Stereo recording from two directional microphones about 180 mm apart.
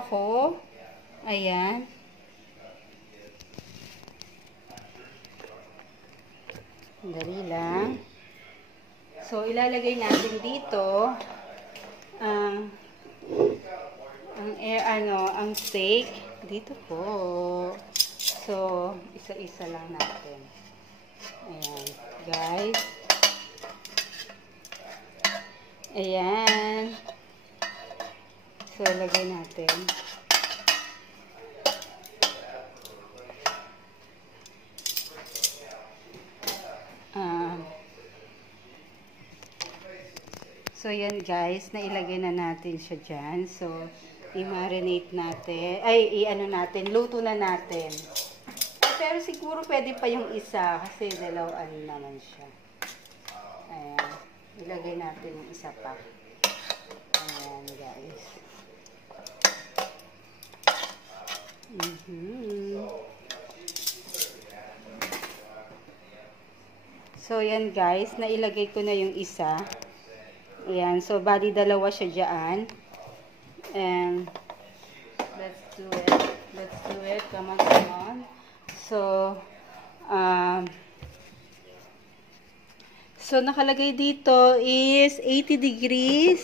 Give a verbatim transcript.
Ako. Ayan. Dali lang. So, ilalagay natin dito ang ang air, ano, ang steak. Dito po. So, isa-isa lang natin. Ayan, guys. Ayan. So, lagay natin. Ah. So, yan guys. Nailagay na natin siya dyan. So, i-marinate natin. Ay, i-ano natin. Luto na natin. Pero siguro pwede pa yung isa. Kasi dalawang naman siya. Ayan. Ilagay natin yung isa pa. Ayan guys. Mm-hmm. So, yan guys. Nailagay ko na yung isa. Ayan. So, bali dalawa siya dyan. And, let's do it. Let's do it. Come on, come on. So, um, so, nakalagay dito is eighty degrees.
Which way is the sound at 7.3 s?
20° left (ahead or behind).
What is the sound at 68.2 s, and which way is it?
A woman's voice, 30° left (ahead or behind).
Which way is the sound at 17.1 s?
25° left (ahead or behind).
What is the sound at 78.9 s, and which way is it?
A woman's voice, 25° left (ahead or behind).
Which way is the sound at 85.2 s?
50° left (ahead or behind).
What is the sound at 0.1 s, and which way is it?
A woman's voice, 30° left (ahead or behind).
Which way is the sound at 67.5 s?
20° left (ahead or behind).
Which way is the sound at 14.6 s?
60° left (ahead or behind).